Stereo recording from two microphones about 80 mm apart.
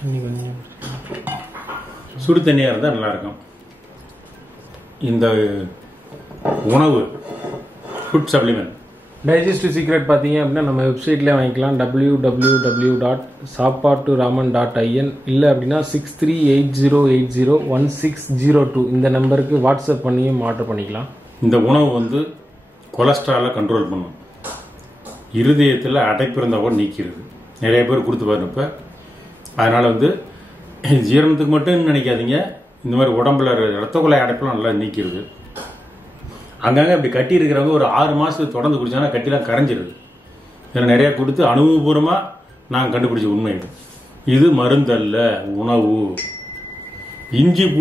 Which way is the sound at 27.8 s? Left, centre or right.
Centre.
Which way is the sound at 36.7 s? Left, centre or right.
Centre.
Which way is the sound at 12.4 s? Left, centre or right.
Right.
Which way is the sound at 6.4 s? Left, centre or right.
Right.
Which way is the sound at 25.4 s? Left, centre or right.
Centre.